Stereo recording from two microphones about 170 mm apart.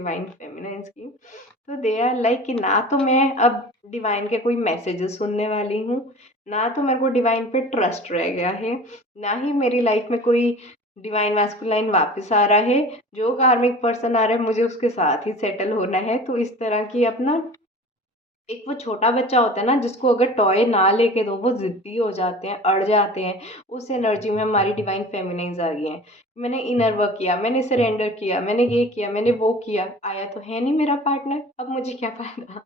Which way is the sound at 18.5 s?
40° left (ahead or behind).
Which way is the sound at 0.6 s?
45° left (ahead or behind).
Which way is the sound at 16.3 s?
40° left (ahead or behind).